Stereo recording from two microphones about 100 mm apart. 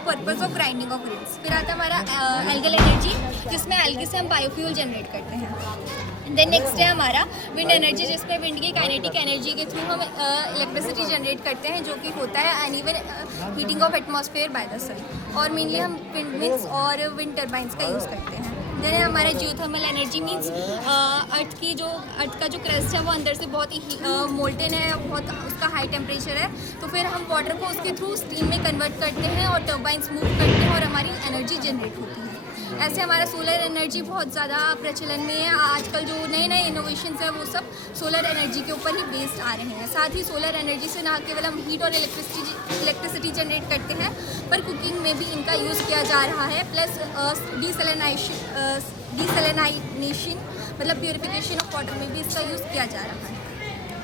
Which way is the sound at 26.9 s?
30° right (ahead or behind).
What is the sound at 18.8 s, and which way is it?
Speech, 35° right (ahead or behind).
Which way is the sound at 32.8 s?
35° right (ahead or behind).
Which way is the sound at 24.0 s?
35° right (ahead or behind).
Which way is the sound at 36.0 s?
35° right (ahead or behind).